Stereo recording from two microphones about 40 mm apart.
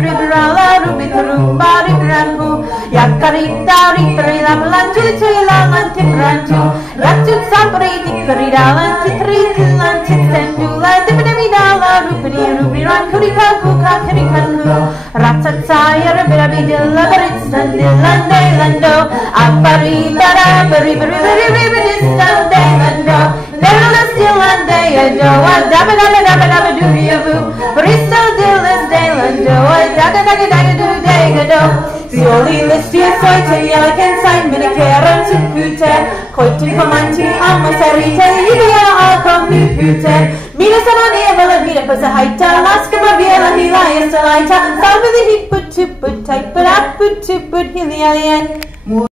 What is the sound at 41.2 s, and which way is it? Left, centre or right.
Speech, centre.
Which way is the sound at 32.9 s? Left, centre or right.
Centre.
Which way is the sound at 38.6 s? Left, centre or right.
Centre.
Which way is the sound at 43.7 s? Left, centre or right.
Centre.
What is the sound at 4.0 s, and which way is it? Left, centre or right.
Music, centre.